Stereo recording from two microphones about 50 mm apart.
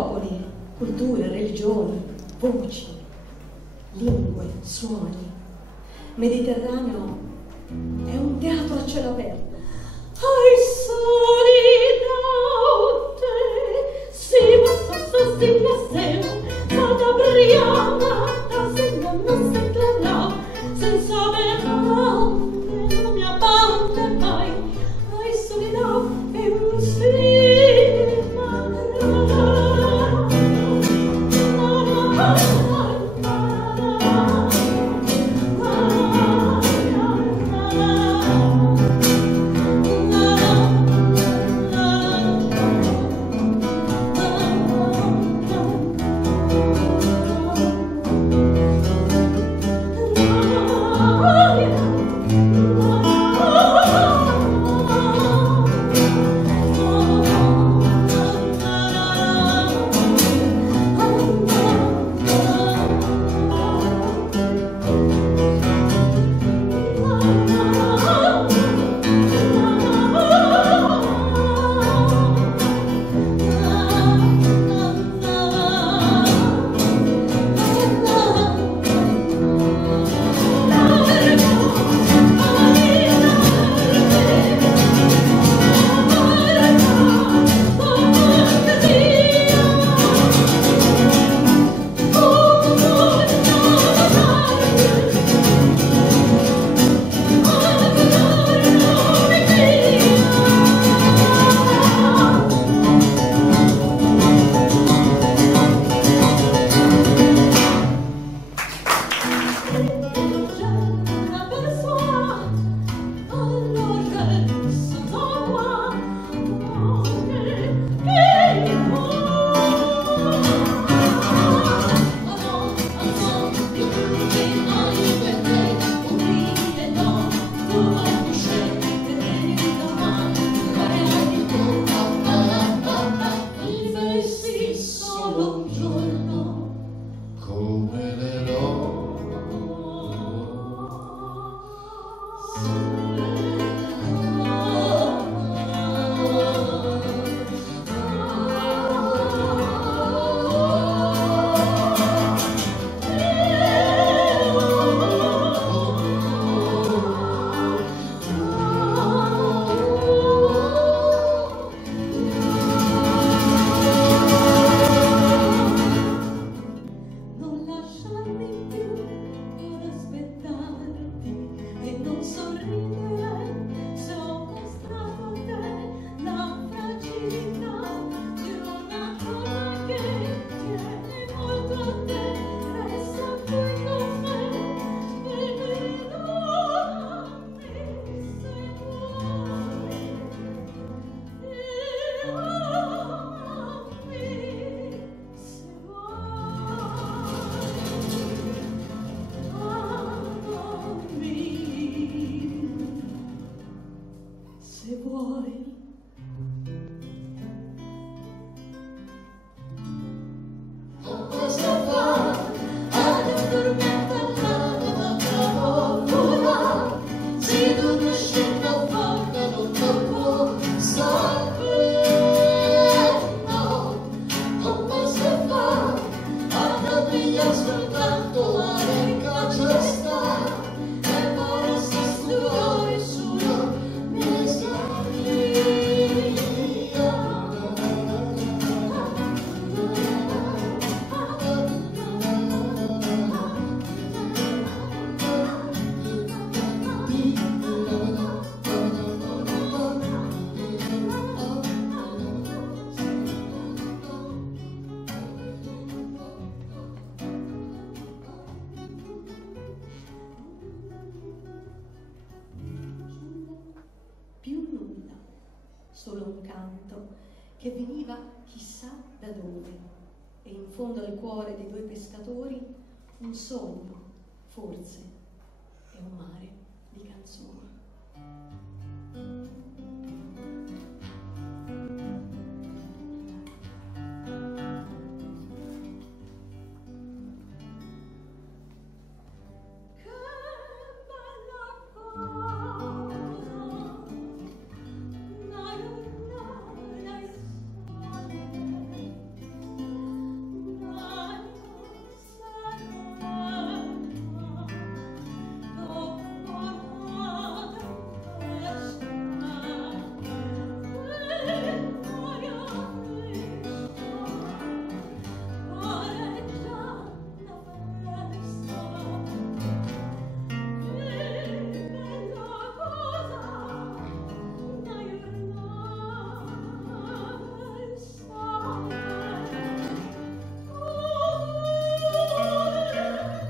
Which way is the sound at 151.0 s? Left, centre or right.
Centre.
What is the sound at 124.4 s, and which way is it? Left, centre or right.
Music, centre.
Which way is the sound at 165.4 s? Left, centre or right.
Right.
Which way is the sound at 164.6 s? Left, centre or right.
Centre.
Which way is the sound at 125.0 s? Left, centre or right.
Right.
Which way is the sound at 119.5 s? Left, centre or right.
Right.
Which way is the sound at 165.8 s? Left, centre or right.
Centre.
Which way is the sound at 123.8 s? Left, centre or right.
Right.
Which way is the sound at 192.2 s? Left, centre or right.
Centre.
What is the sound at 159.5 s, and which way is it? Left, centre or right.
Music, right.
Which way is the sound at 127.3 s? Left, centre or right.
Right.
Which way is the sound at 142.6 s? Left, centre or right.
Centre.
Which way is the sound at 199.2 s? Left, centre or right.
Right.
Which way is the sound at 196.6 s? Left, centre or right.
Right.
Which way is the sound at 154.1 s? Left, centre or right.
Right.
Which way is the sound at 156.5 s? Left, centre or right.
Right.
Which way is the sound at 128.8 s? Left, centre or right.
Right.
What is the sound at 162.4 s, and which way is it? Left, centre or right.
Music, right.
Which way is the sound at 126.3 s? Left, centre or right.
Centre.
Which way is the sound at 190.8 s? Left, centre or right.
Centre.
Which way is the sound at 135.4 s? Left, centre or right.
Right.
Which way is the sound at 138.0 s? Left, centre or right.
Right.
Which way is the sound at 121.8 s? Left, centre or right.
Right.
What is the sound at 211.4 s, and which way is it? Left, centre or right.
Music, right.